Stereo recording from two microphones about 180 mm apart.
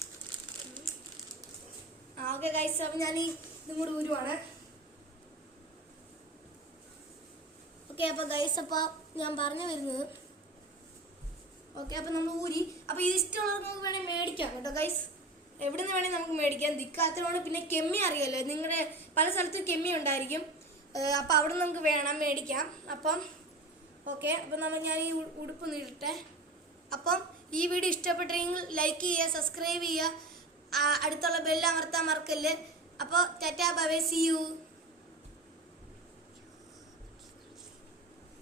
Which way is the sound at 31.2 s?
55° right (ahead or behind).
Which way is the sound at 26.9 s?
50° right (ahead or behind).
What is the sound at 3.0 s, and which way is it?
A woman's voice, 20° left (ahead or behind).